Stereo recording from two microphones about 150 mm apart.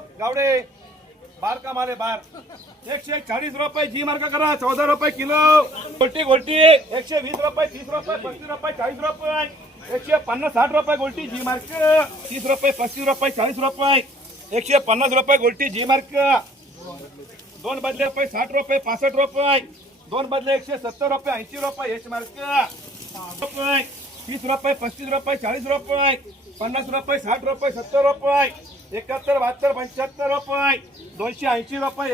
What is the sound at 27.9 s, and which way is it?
Speech, 15° right (ahead or behind).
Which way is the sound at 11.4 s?
15° left (ahead or behind).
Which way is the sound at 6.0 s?
35° right (ahead or behind).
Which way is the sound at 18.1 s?
65° right (ahead or behind).